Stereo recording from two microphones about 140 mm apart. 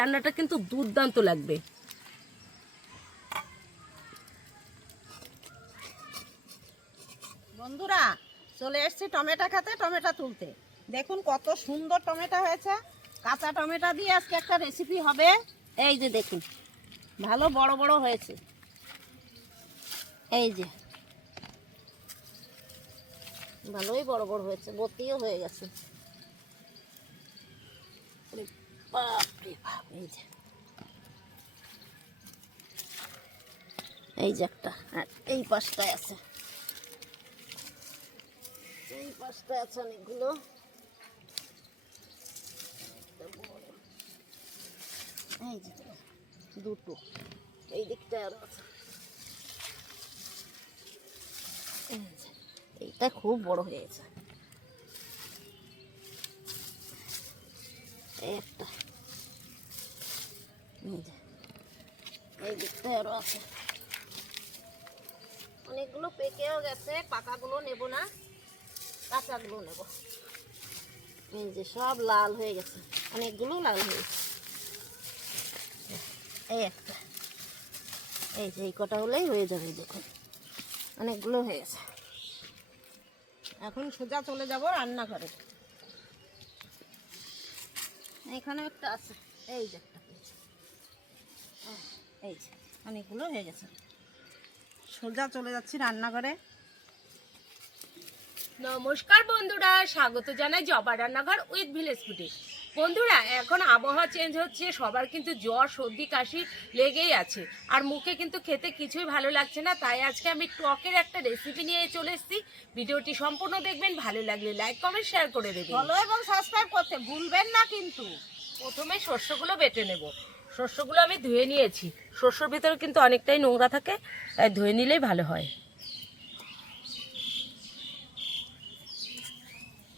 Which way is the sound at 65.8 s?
Centre (ahead or behind).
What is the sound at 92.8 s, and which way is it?
A woman's voice, centre (ahead or behind).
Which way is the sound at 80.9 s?
25° right (ahead or behind).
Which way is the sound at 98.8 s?
5° right (ahead or behind).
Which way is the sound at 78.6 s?
30° right (ahead or behind).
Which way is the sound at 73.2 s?
55° right (ahead or behind).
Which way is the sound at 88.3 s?
Centre (ahead or behind).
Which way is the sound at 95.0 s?
Centre (ahead or behind).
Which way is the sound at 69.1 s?
Centre (ahead or behind).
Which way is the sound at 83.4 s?
10° right (ahead or behind).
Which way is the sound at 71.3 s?
25° right (ahead or behind).